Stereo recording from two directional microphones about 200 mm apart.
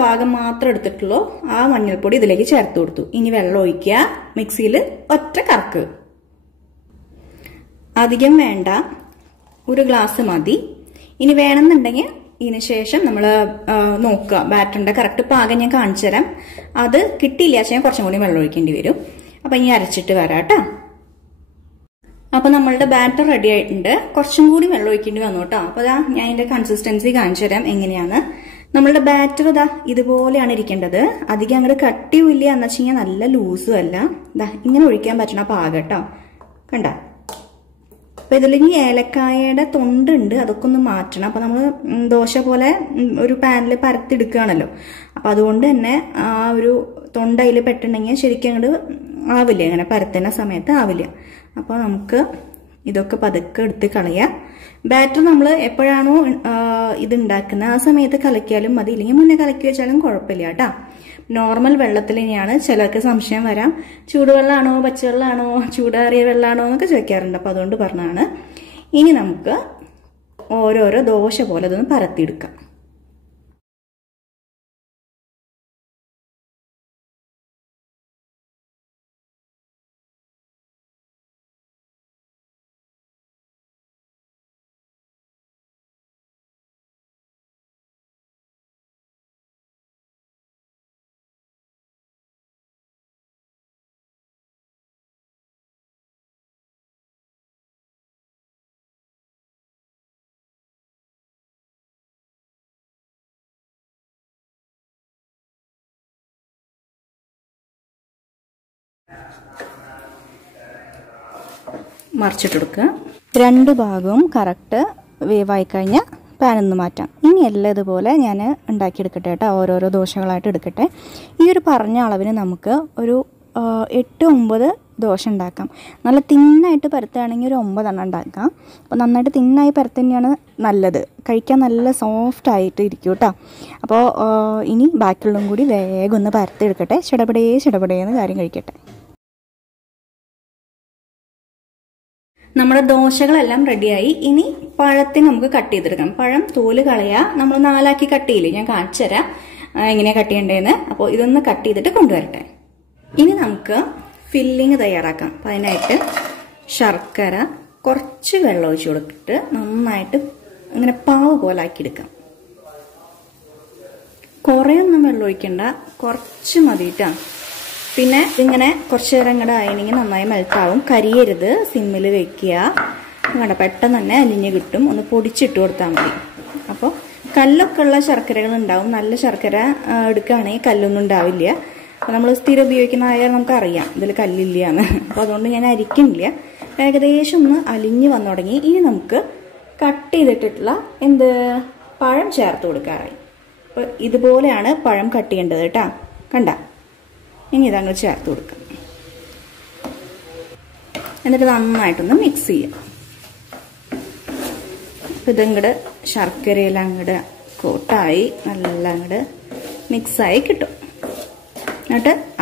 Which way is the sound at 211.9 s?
40° left (ahead or behind).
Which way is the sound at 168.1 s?
40° left (ahead or behind).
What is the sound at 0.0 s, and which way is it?
A woman's voice, 40° left (ahead or behind).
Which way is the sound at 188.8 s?
35° left (ahead or behind).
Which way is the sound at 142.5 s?
40° left (ahead or behind).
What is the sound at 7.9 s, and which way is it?
A woman's voice, 45° left (ahead or behind).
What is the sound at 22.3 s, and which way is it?
A woman's voice, 35° left (ahead or behind).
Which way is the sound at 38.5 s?
50° left (ahead or behind).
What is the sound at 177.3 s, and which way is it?
A woman's voice, 45° left (ahead or behind).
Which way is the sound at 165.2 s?
45° left (ahead or behind).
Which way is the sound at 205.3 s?
45° left (ahead or behind).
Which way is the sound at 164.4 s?
45° left (ahead or behind).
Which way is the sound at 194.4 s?
40° left (ahead or behind).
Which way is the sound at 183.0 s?
45° left (ahead or behind).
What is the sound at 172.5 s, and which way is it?
A woman's voice, 40° left (ahead or behind).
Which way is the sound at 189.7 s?
30° left (ahead or behind).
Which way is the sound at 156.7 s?
50° left (ahead or behind).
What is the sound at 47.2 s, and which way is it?
A woman's voice, 45° left (ahead or behind).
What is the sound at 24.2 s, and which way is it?
A woman's voice, 35° left (ahead or behind).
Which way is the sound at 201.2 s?
45° left (ahead or behind).